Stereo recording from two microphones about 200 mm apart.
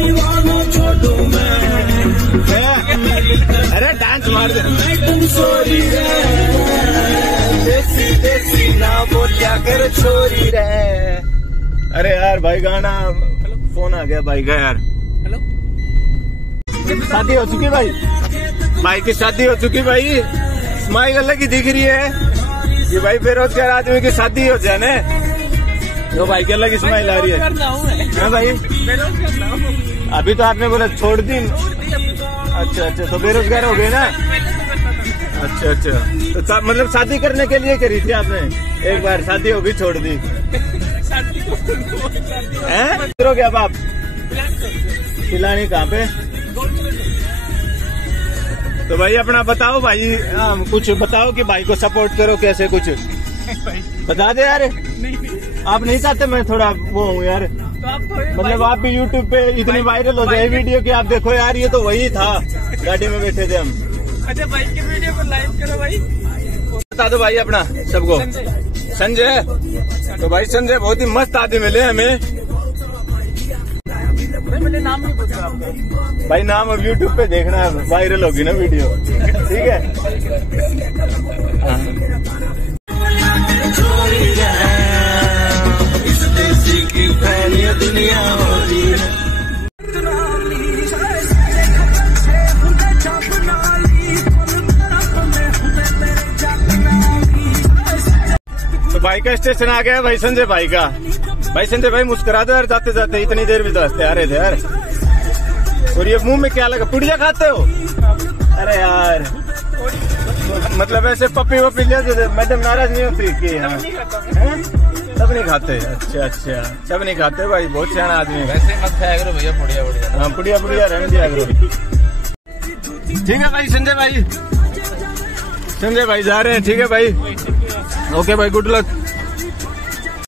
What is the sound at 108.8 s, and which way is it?
Music, 15° left (ahead or behind).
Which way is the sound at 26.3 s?
15° left (ahead or behind).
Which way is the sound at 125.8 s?
Centre (ahead or behind).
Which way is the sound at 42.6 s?
15° left (ahead or behind).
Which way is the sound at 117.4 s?
15° left (ahead or behind).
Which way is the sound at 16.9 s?
Centre (ahead or behind).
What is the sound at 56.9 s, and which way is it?
Speech, 15° left (ahead or behind).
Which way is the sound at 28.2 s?
15° left (ahead or behind).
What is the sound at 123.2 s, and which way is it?
Speech, centre (ahead or behind).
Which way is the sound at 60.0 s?
20° left (ahead or behind).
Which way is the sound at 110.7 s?
15° left (ahead or behind).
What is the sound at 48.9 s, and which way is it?
Speech, 15° left (ahead or behind).